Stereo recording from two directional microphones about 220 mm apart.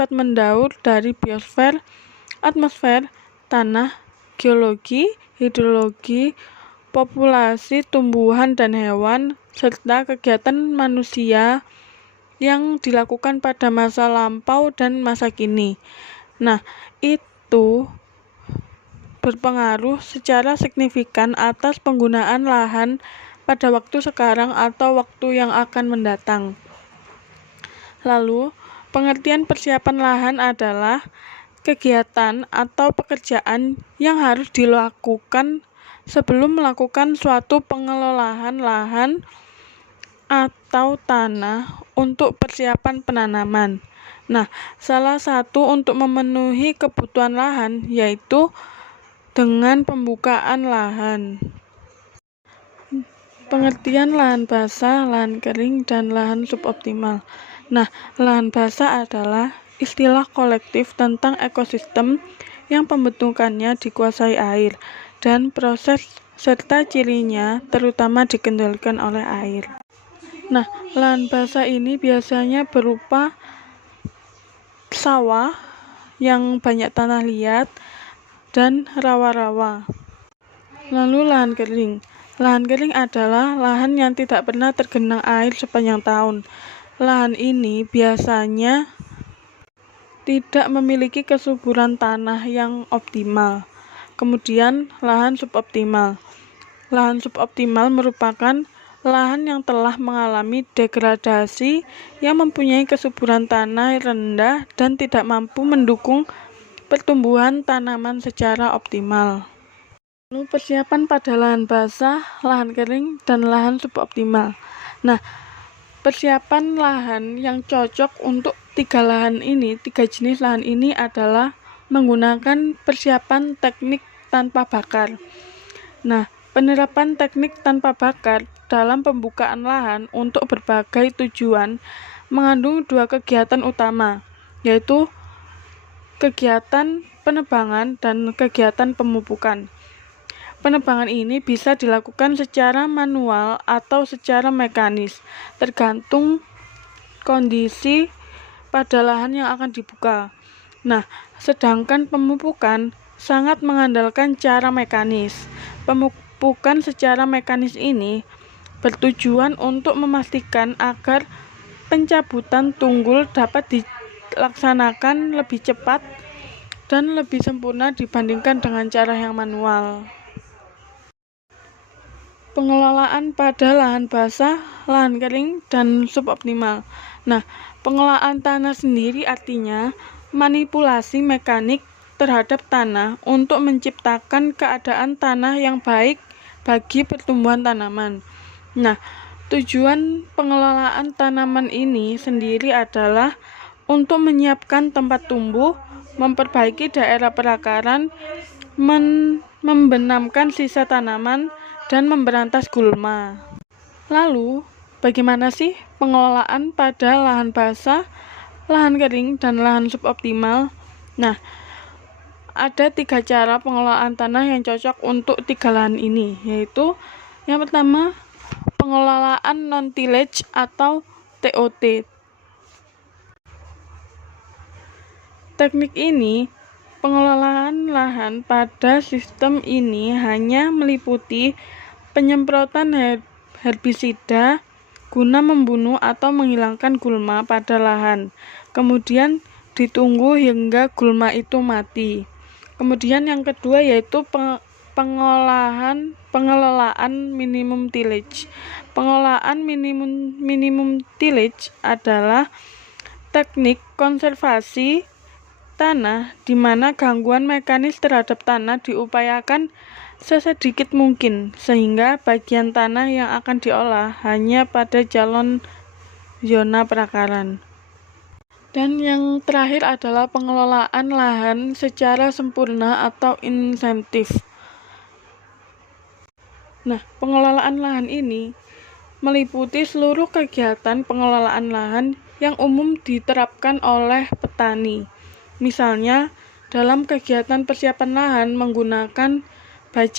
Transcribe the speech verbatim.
dapat mendaur dari biosfer, atmosfer, tanah, geologi, hidrologi, populasi tumbuhan dan hewan, serta kegiatan manusia yang dilakukan pada masa lampau dan masa kini. Nah, itu berpengaruh secara signifikan atas penggunaan lahan pada waktu sekarang atau waktu yang akan mendatang. Lalu, pengertian persiapan lahan adalah kegiatan atau pekerjaan yang harus dilakukan sebelum melakukan suatu pengelolaan lahan atau tanah untuk persiapan penanaman. Nah, salah satu untuk memenuhi kebutuhan lahan yaitu dengan pembukaan lahan. Pengertian lahan basah, lahan kering, dan lahan suboptimal. Nah, lahan basah adalah istilah kolektif tentang ekosistem yang pembentukannya dikuasai air dan proses serta cirinya terutama dikendalikan oleh air. Nah, lahan basah ini biasanya berupa sawah yang banyak tanah liat dan rawa-rawa. Lalu lahan kering. Lahan kering adalah lahan yang tidak pernah tergenang air sepanjang tahun. Lahan ini biasanya tidak memiliki kesuburan tanah yang optimal. Kemudian lahan suboptimal. Lahan suboptimal merupakan lahan yang telah mengalami degradasi yang mempunyai kesuburan tanah rendah dan tidak mampu mendukung pertumbuhan tanaman secara optimal. Lalu persiapan pada lahan basah, lahan kering, dan lahan suboptimal. Nah, persiapan lahan yang cocok untuk tiga lahan ini, tiga jenis lahan ini adalah menggunakan persiapan teknik tanpa bakar. Nah, penerapan teknik tanpa bakar dalam pembukaan lahan untuk berbagai tujuan mengandung dua kegiatan utama, yaitu kegiatan penebangan dan kegiatan pemupukan. Penebangan ini bisa dilakukan secara manual atau secara mekanis, tergantung kondisi pada lahan yang akan dibuka. Nah, sedangkan pemupukan sangat mengandalkan cara mekanis. Pemupukan secara mekanis ini bertujuan untuk memastikan agar pencabutan tunggul dapat dilaksanakan lebih cepat dan lebih sempurna dibandingkan dengan cara yang manual. Pengelolaan pada lahan basah, lahan kering, dan suboptimal. Nah, pengelolaan tanah sendiri artinya manipulasi mekanik terhadap tanah untuk menciptakan keadaan tanah yang baik bagi pertumbuhan tanaman. Nah, tujuan pengelolaan tanaman ini sendiri adalah untuk menyiapkan tempat tumbuh, memperbaiki daerah perakaran, men- membenamkan sisa tanaman, dan memberantas gulma. Lalu, bagaimana sih pengelolaan pada lahan basah, lahan kering, dan lahan suboptimal? Nah, ada tiga cara pengelolaan tanah yang cocok untuk tiga lahan ini, yaitu yang pertama, pengelolaan non-tillage atau T O T. Teknik ini, pengelolaan lahan pada sistem ini hanya meliputi penyemprotan herbisida guna membunuh atau menghilangkan gulma pada lahan. Kemudian ditunggu hingga gulma itu mati. Kemudian yang kedua yaitu pengolahan pengelolaan minimum tillage. Pengelolaan minimum minimum tillage adalah teknik konservasi tanah di mana gangguan mekanis terhadap tanah diupayakan sesedikit mungkin sehingga bagian tanah yang akan diolah hanya pada calon zona perakaran. Dan yang terakhir adalah pengelolaan lahan secara sempurna atau insentif. Nah, pengelolaan lahan ini meliputi seluruh kegiatan pengelolaan lahan yang umum diterapkan oleh petani. Misalnya, dalam kegiatan persiapan lahan menggunakan baja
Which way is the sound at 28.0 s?
50° left (ahead or behind).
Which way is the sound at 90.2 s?
45° left (ahead or behind).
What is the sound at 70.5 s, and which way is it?
Speech, 50° left (ahead or behind).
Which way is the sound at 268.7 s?
30° left (ahead or behind).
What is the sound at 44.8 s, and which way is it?
Speech, 50° left (ahead or behind).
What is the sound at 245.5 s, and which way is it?
Speech, 50° left (ahead or behind).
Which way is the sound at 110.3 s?
35° left (ahead or behind).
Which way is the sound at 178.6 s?
55° left (ahead or behind).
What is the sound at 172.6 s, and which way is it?
Speech, 40° left (ahead or behind).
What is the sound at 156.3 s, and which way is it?
Speech, 50° left (ahead or behind).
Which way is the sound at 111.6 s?
50° left (ahead or behind).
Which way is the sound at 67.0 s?
50° left (ahead or behind).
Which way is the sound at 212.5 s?
50° left (ahead or behind).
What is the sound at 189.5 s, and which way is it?
Speech, 45° left (ahead or behind).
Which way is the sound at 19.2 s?
50° left (ahead or behind).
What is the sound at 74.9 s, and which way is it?
Speech, 50° left (ahead or behind).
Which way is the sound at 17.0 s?
50° left (ahead or behind).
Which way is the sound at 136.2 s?
50° left (ahead or behind).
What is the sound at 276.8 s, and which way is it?
Speech, 30° left (ahead or behind).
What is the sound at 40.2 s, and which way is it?
A woman's voice, 50° left (ahead or behind).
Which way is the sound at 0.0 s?
50° left (ahead or behind).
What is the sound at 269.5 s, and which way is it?
Speech, 45° left (ahead or behind).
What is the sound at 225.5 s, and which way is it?
Speech, 50° left (ahead or behind).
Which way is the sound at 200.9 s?
50° left (ahead or behind).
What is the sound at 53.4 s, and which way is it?
Speech, 45° left (ahead or behind).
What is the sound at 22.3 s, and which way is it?
A woman's voice, 50° left (ahead or behind).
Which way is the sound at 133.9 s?
50° left (ahead or behind).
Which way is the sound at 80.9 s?
50° left (ahead or behind).